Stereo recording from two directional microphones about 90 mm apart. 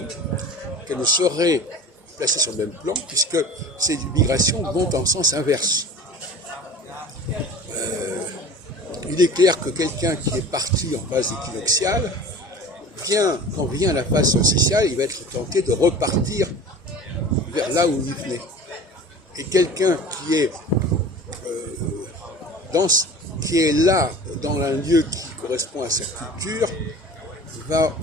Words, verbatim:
qu'elle ne saurait placée sur le même plan, puisque ces migrations vont en sens inverse. Euh, il est clair que quelqu'un qui est parti en phase équinoxiale, vient, quand vient la phase solsticiale, il va être tenté de repartir vers là où il venait. Et quelqu'un qui est euh, dans, qui est là, dans un lieu qui correspond à sa culture, va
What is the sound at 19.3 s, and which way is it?
Speech, 40° right (ahead or behind).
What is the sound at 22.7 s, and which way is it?
Speech, 40° right (ahead or behind).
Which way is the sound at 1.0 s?
45° right (ahead or behind).